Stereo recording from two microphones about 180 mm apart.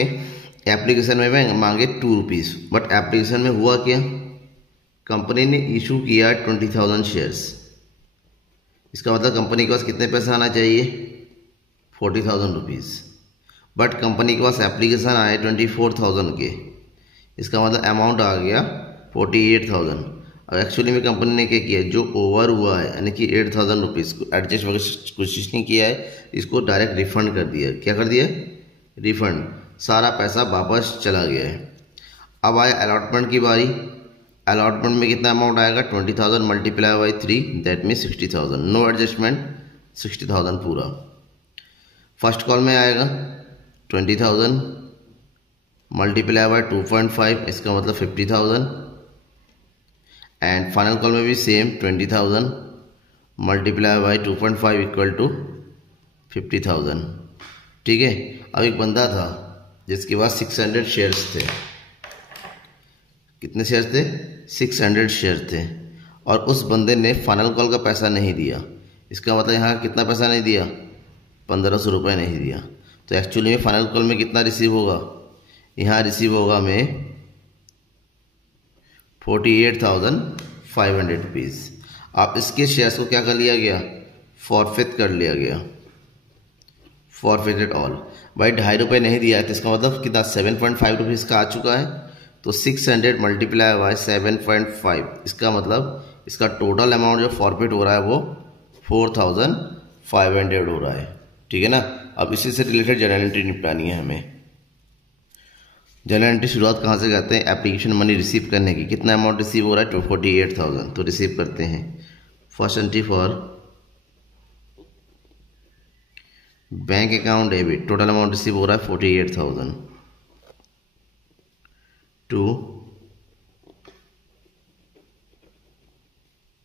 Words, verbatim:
Application में मांगे to rupees, but application में हुआ क्या, कंपनी ने इशू किया ट्वेंटी थाउजेंड शेयर्स। इसका मतलब कंपनी के पास कितने पैसे आना चाहिए, forty thousand rupees, but company के पास एप्लीकेशन आए ट्वेंटी फोर थाउजेंड के। इसका मतलब अमाउंट आ गया फोर्टी एट थाउजेंड। और एक्चुअली में कंपनी ने क्या किया, जो ओवर हुआ है यानी कि एट थाउजेंड रुपीज़ को एडजस्ट वगैरह कोशिश नहीं किया है, इसको डायरेक्ट रिफंड कर दिया। क्या कर दिया, रिफंड, सारा पैसा वापस चला गया है। अब आया अलॉटमेंट की बारी। अलॉटमेंट में कितना अमाउंट आएगा, twenty thousand multiply by three, that mean sixty thousand, no adjustment, sixty thousand पूरा। फर्स्ट कॉल में आएगा twenty thousand multiply by two point five, इसका मतलब fifty thousand. And final call में भी same twenty thousand multiply by two point five equal to fifty thousand. ठीक है, अब एक बंदा था जिसके पास सिक्स हंड्रेड शेयर्स थे। कितने शेयर्स थे, सिक्स हंड्रेड शेयर थे, और उस बंदे ने फाइनल कॉल का पैसा नहीं दिया। इसका मतलब यहाँ कितना पैसा नहीं दिया, पंद्रह सौ रुपये नहीं दिया। तो एक्चुअली में फाइनल कॉल में कितना रिसीव होगा, यहाँ रिसीव होगा में forty eight thousand five hundred rupees. आप इसके शेयर्स को क्या कर लिया गया, फॉरफिट कर लिया गया, फॉरफिटेड ऑल। भाई ढाई रुपये नहीं दिया है तो इसका मतलब कितना, सेवन पॉइंट फाइव रुपीज़ का आ चुका है। तो six hundred multiply by seven point five, इसका मतलब इसका टोटल अमाउंट जो फॉरफिट हो रहा है वो फोर थाउजेंड फाइव हंड्रेड हो रहा है। ठीक है ना। अब इसी से रिलेटेड जनरल एंट्री निपटानी है हमें। जनरल एंट्री शुरुआत कहाँ से करते हैं, एप्लीकेशन मनी रिसीव करने की। कितना अमाउंट रिसीव हो रहा है, टू फोर्टी एट थाउजेंड, तो रिसीव करते हैं। First entry for bank account debit, total amount receive हो रहा है फोर्टी एट थाउजेंड टू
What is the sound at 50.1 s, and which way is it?
Speech, 50° left (ahead or behind).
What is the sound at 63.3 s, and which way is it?
A man's voice, 50° left (ahead or behind).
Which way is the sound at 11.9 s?
60° left (ahead or behind).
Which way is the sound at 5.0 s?
60° left (ahead or behind).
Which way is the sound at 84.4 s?
55° left (ahead or behind).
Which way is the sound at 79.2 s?
55° left (ahead or behind).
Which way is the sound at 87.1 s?
50° left (ahead or behind).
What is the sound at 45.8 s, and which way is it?
A man's voice, 55° left (ahead or behind).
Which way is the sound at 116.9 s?
60° left (ahead or behind).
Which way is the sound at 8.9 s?
60° left (ahead or behind).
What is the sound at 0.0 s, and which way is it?
Speech, 50° left (ahead or behind).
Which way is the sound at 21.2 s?
55° left (ahead or behind).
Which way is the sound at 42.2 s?
55° left (ahead or behind).